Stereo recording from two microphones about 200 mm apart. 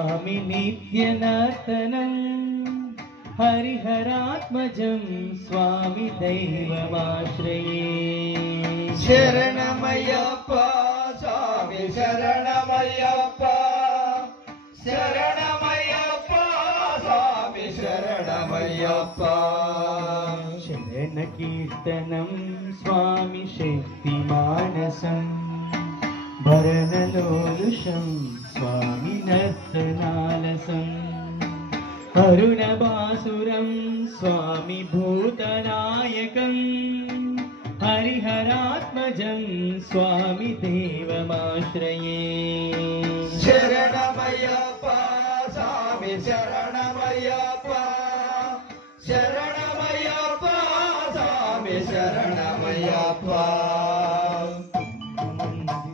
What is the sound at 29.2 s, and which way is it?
Music, 60° left (ahead or behind).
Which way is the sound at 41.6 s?
60° left (ahead or behind).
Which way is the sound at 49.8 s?
60° left (ahead or behind).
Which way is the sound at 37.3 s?
60° left (ahead or behind).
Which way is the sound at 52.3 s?
50° left (ahead or behind).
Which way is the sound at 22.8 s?
60° left (ahead or behind).